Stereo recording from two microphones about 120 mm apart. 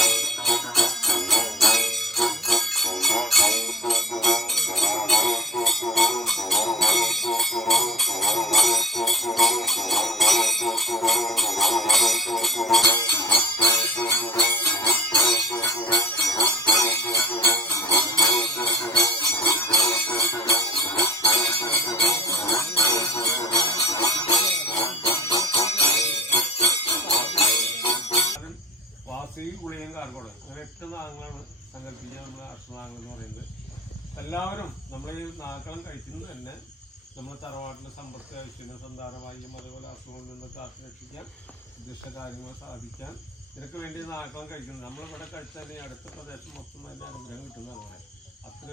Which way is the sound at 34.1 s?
20° left (ahead or behind).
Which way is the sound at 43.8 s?
20° left (ahead or behind).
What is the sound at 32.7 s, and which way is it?
Cricket, 15° left (ahead or behind).